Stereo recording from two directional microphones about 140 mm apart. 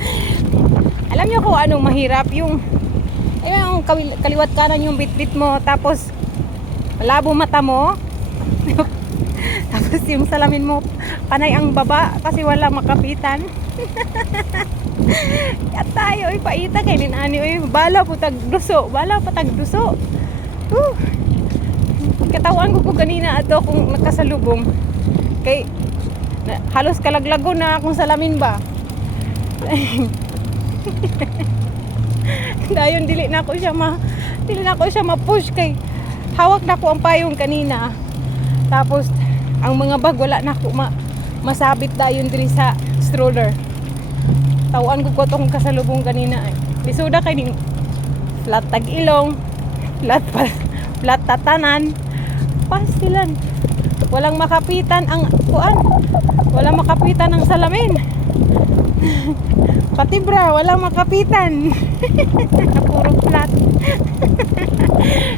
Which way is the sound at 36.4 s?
5° left (ahead or behind).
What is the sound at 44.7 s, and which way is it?
Speech, 20° left (ahead or behind).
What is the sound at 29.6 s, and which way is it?
Speech, 20° left (ahead or behind).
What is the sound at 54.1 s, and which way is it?
Speech, 20° left (ahead or behind).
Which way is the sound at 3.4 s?
30° left (ahead or behind).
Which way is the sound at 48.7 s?
10° left (ahead or behind).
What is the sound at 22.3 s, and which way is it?
Speech, 15° left (ahead or behind).